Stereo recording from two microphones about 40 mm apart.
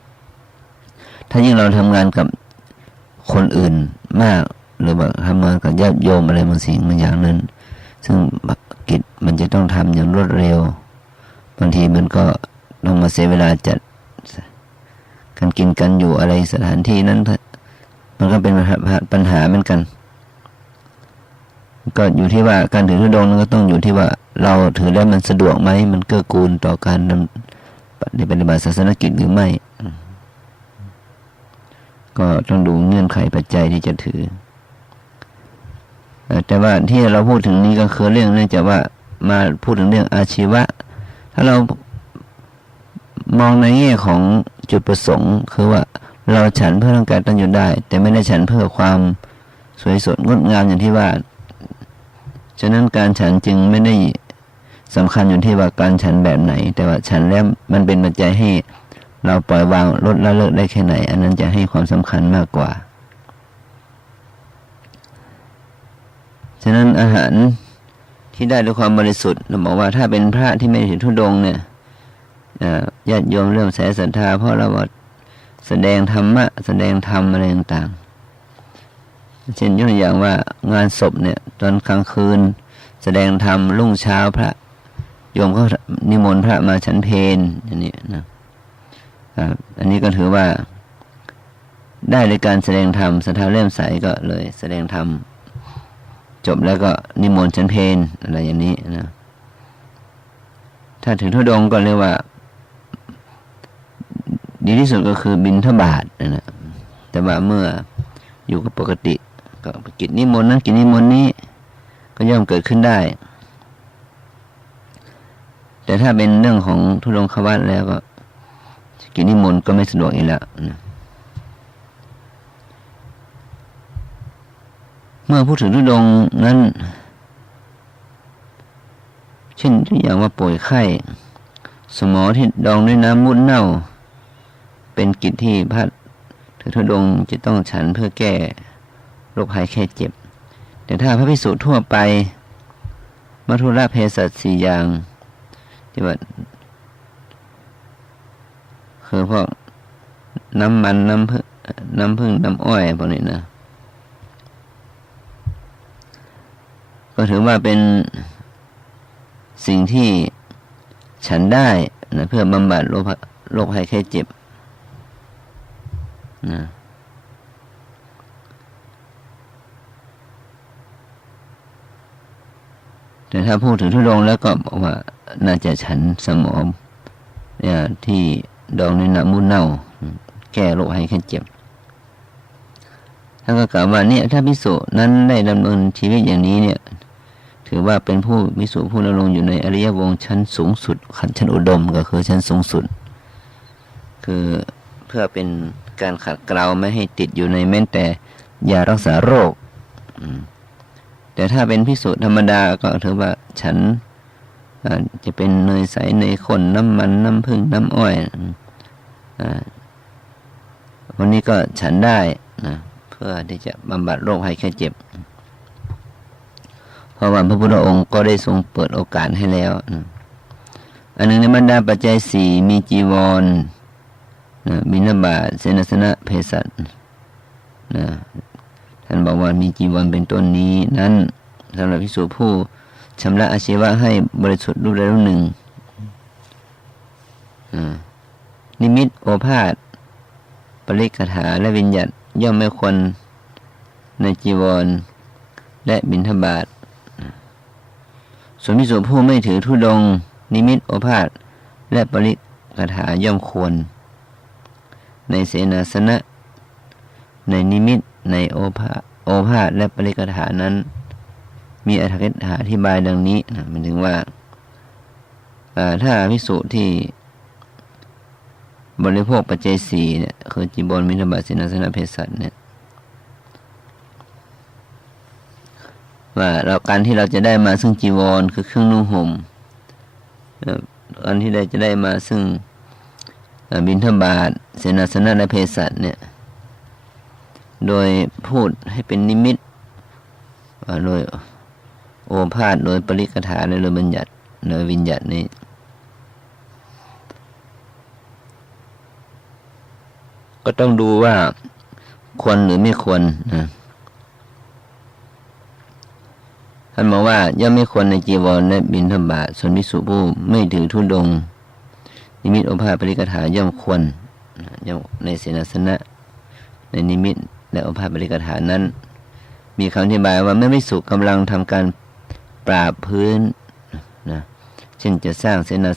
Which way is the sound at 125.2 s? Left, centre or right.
Centre.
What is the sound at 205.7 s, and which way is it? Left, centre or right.
Speech, centre.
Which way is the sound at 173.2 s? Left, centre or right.
Left.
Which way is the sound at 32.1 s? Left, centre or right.
Centre.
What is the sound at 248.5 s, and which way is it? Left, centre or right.
Speech, centre.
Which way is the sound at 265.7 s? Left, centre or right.
Left.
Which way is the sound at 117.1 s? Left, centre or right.
Left.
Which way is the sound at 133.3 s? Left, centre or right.
Left.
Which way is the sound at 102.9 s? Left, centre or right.
Left.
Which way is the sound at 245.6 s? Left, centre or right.
Centre.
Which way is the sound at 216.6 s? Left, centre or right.
Centre.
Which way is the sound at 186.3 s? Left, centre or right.
Centre.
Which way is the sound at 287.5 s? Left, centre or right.
Centre.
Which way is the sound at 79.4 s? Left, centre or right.
Centre.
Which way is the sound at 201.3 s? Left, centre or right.
Centre.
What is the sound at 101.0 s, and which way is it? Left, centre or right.
Speech, left.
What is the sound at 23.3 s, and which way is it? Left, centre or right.
Speech, centre.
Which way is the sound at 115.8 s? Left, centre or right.
Centre.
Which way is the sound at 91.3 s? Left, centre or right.
Centre.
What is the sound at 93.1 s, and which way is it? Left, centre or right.
Speech, left.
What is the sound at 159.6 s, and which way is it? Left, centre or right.
A man's voice, left.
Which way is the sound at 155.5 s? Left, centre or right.
Left.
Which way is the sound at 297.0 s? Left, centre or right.
Left.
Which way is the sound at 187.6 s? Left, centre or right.
Left.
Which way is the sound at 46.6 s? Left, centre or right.
Left.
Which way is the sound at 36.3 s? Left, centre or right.
Left.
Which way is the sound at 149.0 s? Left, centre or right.
Centre.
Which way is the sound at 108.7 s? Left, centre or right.
Left.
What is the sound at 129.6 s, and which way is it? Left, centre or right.
Speech, centre.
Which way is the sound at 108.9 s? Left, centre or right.
Centre.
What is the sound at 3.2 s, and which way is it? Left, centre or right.
Speech, left.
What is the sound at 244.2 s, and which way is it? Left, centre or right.
Speech, left.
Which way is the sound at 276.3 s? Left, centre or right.
Centre.